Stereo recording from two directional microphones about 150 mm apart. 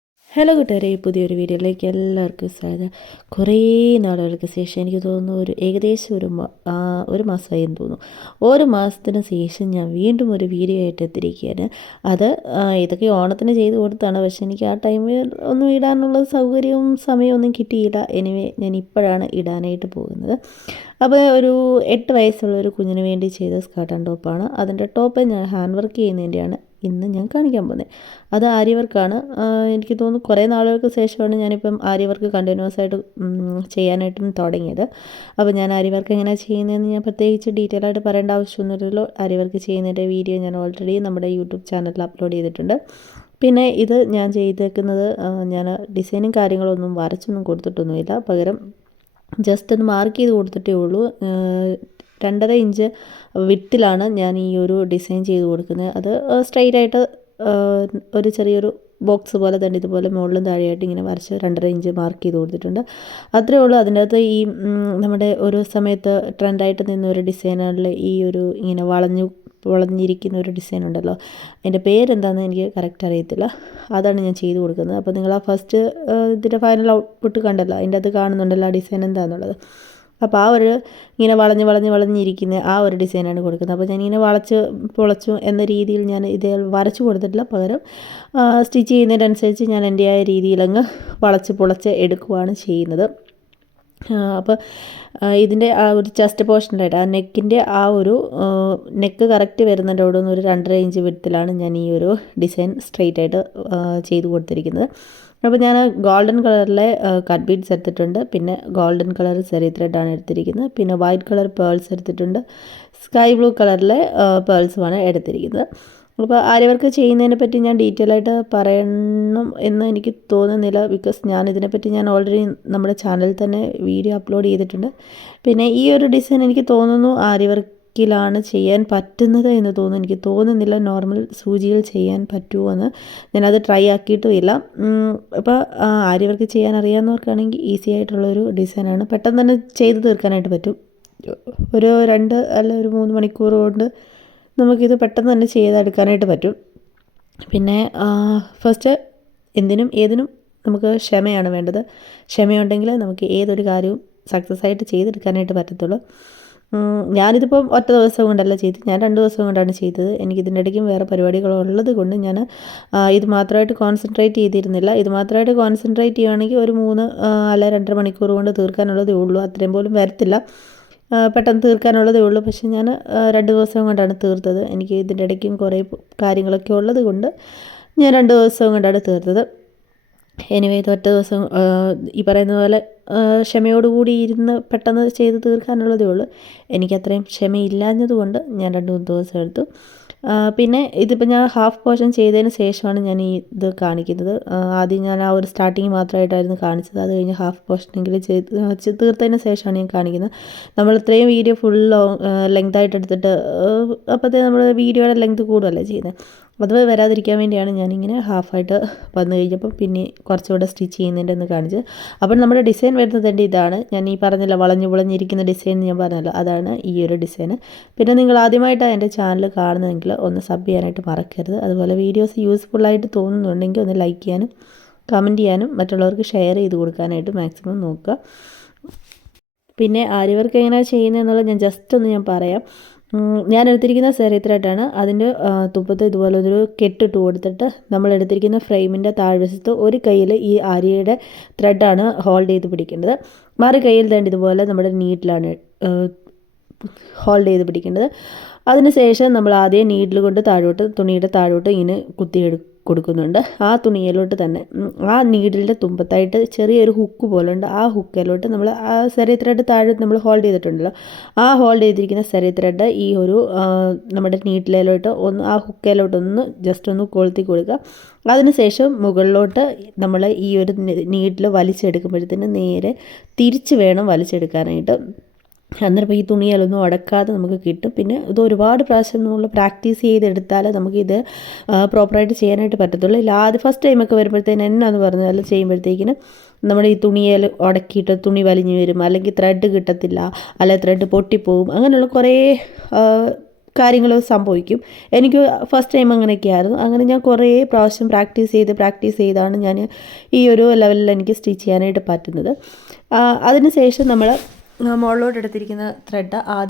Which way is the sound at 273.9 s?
30° left (ahead or behind).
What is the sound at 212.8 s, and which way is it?
Speech, 25° left (ahead or behind).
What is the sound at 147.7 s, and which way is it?
Speech, 25° left (ahead or behind).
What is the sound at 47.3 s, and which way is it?
A woman's voice, 25° left (ahead or behind).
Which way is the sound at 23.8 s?
30° left (ahead or behind).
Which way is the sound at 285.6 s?
40° left (ahead or behind).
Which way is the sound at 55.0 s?
30° left (ahead or behind).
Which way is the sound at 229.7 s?
35° left (ahead or behind).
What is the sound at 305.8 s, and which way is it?
Speech, 30° left (ahead or behind).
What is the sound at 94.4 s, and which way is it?
Speech, 25° left (ahead or behind).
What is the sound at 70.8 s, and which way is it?
Speech, 30° left (ahead or behind).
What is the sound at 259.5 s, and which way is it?
A woman's voice, 30° left (ahead or behind).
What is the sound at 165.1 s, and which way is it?
Speech, 25° left (ahead or behind).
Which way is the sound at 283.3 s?
30° left (ahead or behind).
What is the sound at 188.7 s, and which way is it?
Speech, 30° left (ahead or behind).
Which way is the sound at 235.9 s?
30° left (ahead or behind).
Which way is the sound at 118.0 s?
25° left (ahead or behind).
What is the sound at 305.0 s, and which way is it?
Speech, 10° left (ahead or behind).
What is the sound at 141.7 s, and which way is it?
Speech, 30° left (ahead or behind).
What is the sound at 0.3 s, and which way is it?
Speech, 40° left (ahead or behind).